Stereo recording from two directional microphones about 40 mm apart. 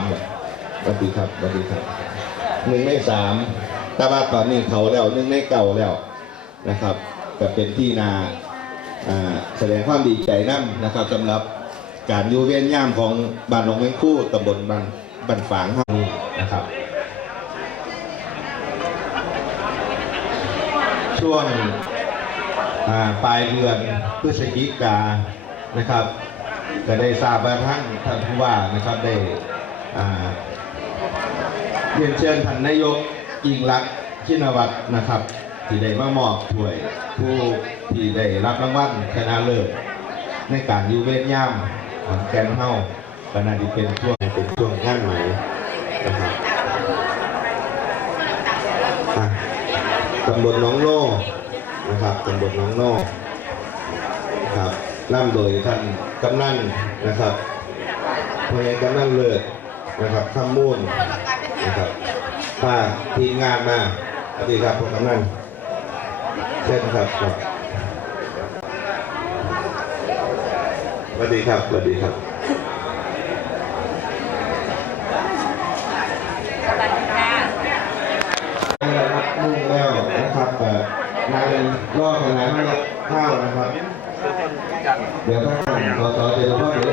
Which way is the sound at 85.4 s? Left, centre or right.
Right.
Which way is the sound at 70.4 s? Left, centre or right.
Left.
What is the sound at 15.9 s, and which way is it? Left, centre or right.
Speech, right.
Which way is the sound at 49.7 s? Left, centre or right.
Left.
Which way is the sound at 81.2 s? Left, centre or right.
Right.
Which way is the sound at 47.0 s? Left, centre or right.
Left.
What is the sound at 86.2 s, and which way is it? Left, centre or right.
Speech, right.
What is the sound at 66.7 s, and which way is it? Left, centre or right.
Speech, left.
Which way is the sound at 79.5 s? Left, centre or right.
Left.